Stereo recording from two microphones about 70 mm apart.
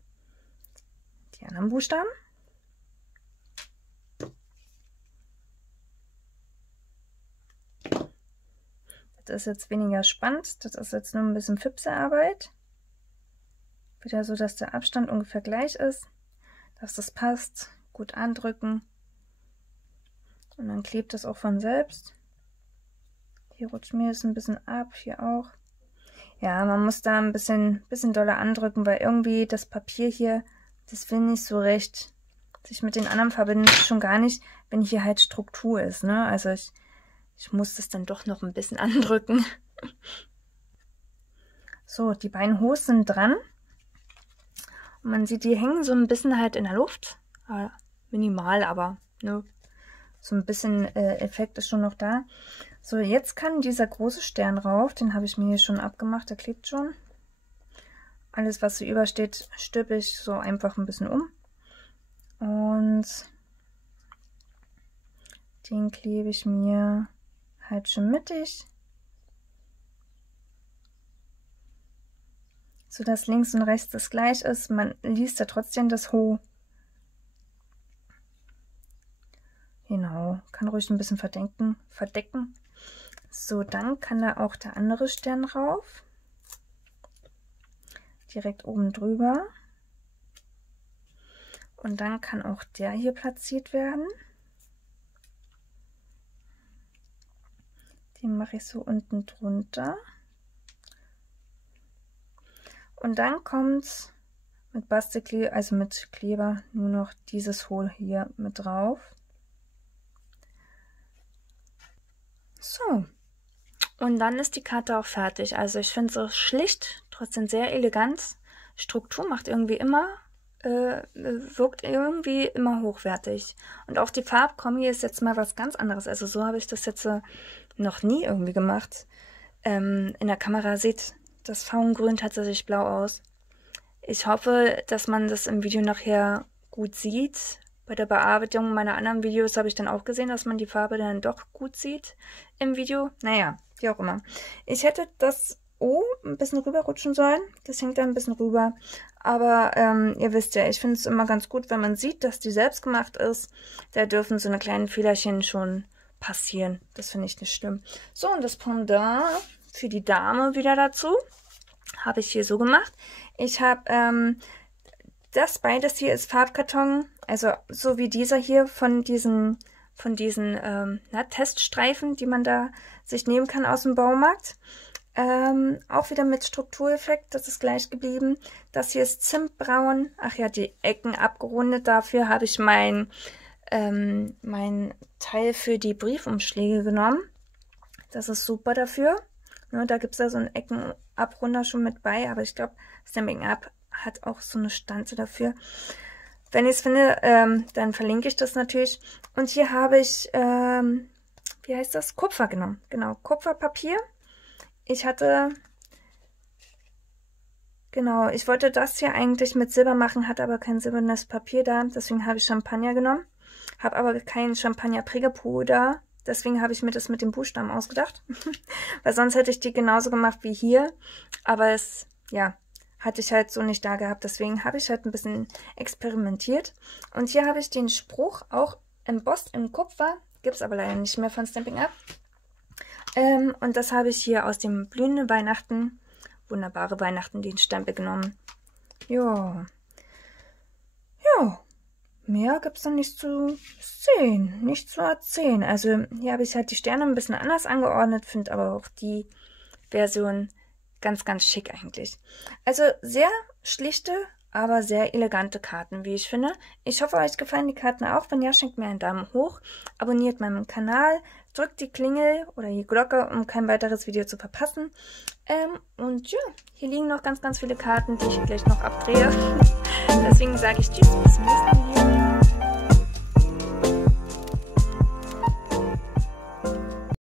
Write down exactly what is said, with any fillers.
Die anderen Buchstaben. Das ist jetzt weniger spannend. Das ist jetzt nur ein bisschen Fipsearbeit. Wieder so, dass der Abstand ungefähr gleich ist. Dass das passt. Gut andrücken. Und dann klebt das auch von selbst. Hier rutscht mir das ein bisschen ab. Hier auch. Ja, man muss da ein bisschen, bisschen doller andrücken, weil irgendwie das Papier hier, das will nicht so recht sich mit den anderen verbinden. Schon gar nicht, wenn hier halt Struktur ist, ne? Also ich, ich muss das dann doch noch ein bisschen andrücken. So, die beiden Hos sind dran. Und man sieht, die hängen so ein bisschen halt in der Luft. Äh, minimal, aber ne, so ein bisschen äh, Effekt ist schon noch da. So, jetzt kann dieser große Stern rauf. Den habe ich mir hier schon abgemacht, der klebt schon. Alles, was so übersteht, stülpe ich so einfach ein bisschen um. Und den klebe ich mir halt schon mittig. So dass links und rechts das gleich ist. Man liest ja trotzdem das Ho. Genau, kann ruhig ein bisschen verdenken, verdecken. So, dann kann da auch der andere Stern rauf. Direkt oben drüber. Und dann kann auch der hier platziert werden. Den mache ich so unten drunter. Und dann kommt mit Bastelkleber, also mit Kleber, nur noch dieses Hohl hier mit drauf. So. Und dann ist die Karte auch fertig. Also ich finde es so schlicht, trotzdem sehr elegant. Struktur macht irgendwie immer, äh, wirkt irgendwie immer hochwertig. Und auch die Farbkombi ist jetzt mal was ganz anderes. Also so habe ich das jetzt äh, noch nie irgendwie gemacht. Ähm, in der Kamera sieht das Faungrün tatsächlich blau aus. Ich hoffe, dass man das im Video nachher gut sieht. Bei der Bearbeitung meiner anderen Videos habe ich dann auch gesehen, dass man die Farbe dann doch gut sieht im Video. Naja, wie auch immer. Ich hätte das O ein bisschen rüberrutschen sollen. Das hängt da ein bisschen rüber. Aber ähm, ihr wisst ja, ich finde es immer ganz gut, wenn man sieht, dass die selbst gemacht ist. Da dürfen so eine kleinen Fehlerchen schon passieren. Das finde ich nicht schlimm. So, und das Pendant für die Dame wieder dazu habe ich hier so gemacht. Ich habe ähm, das beides hier ist Farbkarton, also so wie dieser hier von diesen von diesen ähm, na, Teststreifen, die man da sich nehmen kann aus dem Baumarkt. Ähm, auch wieder mit Struktureffekt, das ist gleich geblieben. Das hier ist Zimtbraun. Ach ja, die Ecken abgerundet. Dafür habe ich mein, ähm, mein Teil für die Briefumschläge genommen. Das ist super dafür. Ne, da gibt es ja so einen Eckenabrunder schon mit bei, aber ich glaube, Stampin' Up hat auch so eine Stanze dafür. Wenn ich es finde, ähm, dann verlinke ich das natürlich. Und hier habe ich, ähm, wie heißt das? Kupfer genommen. Genau, Kupferpapier. Ich hatte, genau, ich wollte das hier eigentlich mit Silber machen, hatte aber kein silbernes Papier da. Deswegen habe ich Champagner genommen. Habe aber kein Champagner-Prägepuder. Deswegen habe ich mir das mit den Buchstaben ausgedacht. Weil sonst hätte ich die genauso gemacht wie hier. Aber es, ja, hatte ich halt so nicht da gehabt. Deswegen habe ich halt ein bisschen experimentiert. Und hier habe ich den Spruch auch embossed in Kupfer. Gibt es aber leider nicht mehr von Stampin' Up. Ähm, und das habe ich hier aus dem blühenden Weihnachten, wunderbare Weihnachten, den Stempel genommen. Ja. Ja. Mehr gibt es dann nicht zu sehen, nicht zu erzählen. Also hier habe ich halt die Sterne ein bisschen anders angeordnet, finde aber auch die Version ganz, ganz schick eigentlich. Also sehr schlichte, aber sehr elegante Karten, wie ich finde. Ich hoffe, euch gefallen die Karten auch. Wenn ja, schenkt mir einen Daumen hoch, abonniert meinen Kanal, drückt die Klingel oder die Glocke, um kein weiteres Video zu verpassen. Ähm, und ja, hier liegen noch ganz, ganz viele Karten, die ich gleich noch abdrehe. Deswegen sage ich tschüss, bis zum nächsten Video.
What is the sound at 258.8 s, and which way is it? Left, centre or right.
Speech, right.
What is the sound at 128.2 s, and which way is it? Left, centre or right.
Speech, right.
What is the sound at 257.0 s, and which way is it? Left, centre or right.
Speech, right.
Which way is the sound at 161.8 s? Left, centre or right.
Right.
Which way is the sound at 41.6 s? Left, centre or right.
Right.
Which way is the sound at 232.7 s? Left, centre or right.
Right.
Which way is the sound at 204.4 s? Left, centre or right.
Right.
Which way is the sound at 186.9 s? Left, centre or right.
Right.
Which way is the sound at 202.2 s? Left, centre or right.
Right.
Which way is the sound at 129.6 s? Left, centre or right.
Right.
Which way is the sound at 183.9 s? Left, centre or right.
Centre.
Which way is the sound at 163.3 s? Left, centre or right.
Right.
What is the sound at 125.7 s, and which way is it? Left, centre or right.
Speech, right.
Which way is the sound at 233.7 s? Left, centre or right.
Right.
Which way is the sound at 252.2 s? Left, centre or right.
Right.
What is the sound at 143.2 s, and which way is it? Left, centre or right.
Speech, right.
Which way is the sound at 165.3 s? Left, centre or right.
Right.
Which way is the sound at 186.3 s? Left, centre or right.
Right.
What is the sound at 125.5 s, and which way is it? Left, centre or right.
Speech, right.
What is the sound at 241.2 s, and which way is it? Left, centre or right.
Sigh, right.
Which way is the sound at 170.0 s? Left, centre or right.
Right.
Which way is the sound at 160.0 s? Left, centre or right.
Right.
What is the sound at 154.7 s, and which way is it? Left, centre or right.
Speech, right.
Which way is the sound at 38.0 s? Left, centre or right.
Centre.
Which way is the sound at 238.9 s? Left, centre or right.
Right.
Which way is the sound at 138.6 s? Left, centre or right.
Right.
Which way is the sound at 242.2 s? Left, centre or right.
Right.